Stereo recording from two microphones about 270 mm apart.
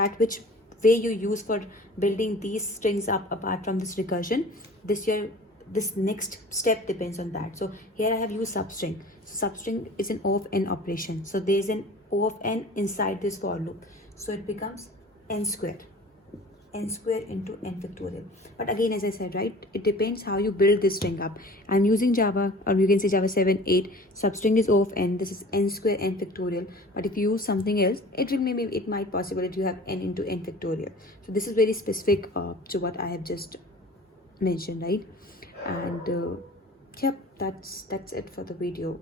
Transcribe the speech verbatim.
at which way you use for building these strings up apart from this recursion, this your this next step depends on that. So here I have used substring. So substring is an O of n operation. So there is an O of n inside this for loop. So it becomes n square. N square into n factorial. But again, as I said, right, it depends how you build this string up. I'm using Java, or you can say Java seven, eight. Substring is O of n. This is n square n factorial. But if you use something else, it will maybe it might possible that you have n into n factorial. So this is very specific uh, to what I have just mentioned, right? And uh, yep, that's that's it for the video.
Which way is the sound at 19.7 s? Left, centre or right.
Left.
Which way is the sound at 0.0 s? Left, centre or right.
Left.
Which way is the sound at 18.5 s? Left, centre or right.
Left.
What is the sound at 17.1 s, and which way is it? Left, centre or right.
A woman's voice, left.